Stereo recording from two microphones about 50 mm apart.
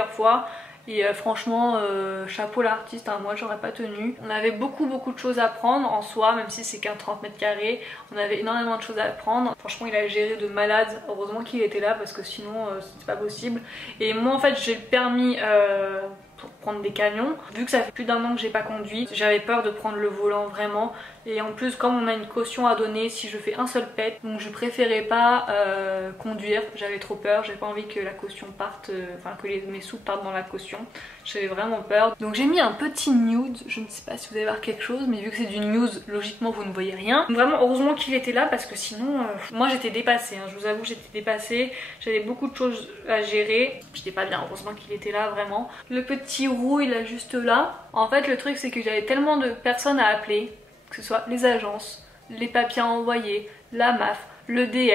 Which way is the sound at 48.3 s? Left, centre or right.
Right.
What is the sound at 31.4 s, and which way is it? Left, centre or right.
Speech, centre.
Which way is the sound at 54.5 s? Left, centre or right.
Centre.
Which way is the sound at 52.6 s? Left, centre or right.
Right.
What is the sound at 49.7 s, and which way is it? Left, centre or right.
A woman's voice, right.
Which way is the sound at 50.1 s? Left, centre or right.
Centre.